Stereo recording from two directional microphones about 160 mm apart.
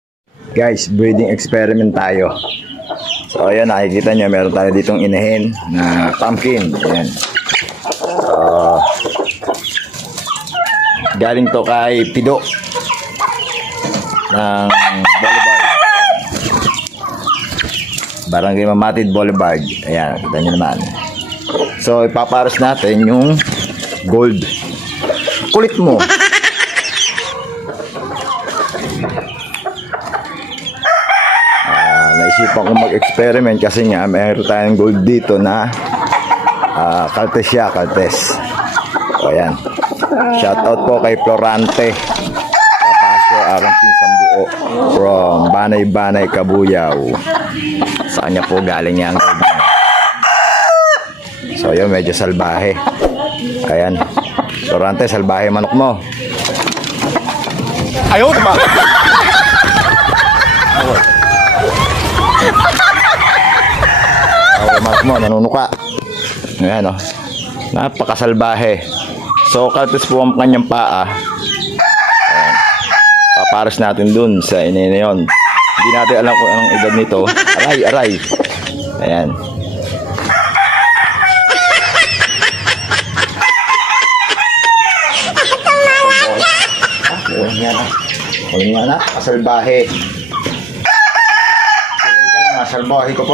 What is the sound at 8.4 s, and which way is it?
Dog, 5° left (ahead or behind).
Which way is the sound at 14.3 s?
5° left (ahead or behind).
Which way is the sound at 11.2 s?
5° right (ahead or behind).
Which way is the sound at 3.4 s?
10° left (ahead or behind).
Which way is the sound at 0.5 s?
Centre (ahead or behind).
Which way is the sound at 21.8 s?
10° left (ahead or behind).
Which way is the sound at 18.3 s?
5° left (ahead or behind).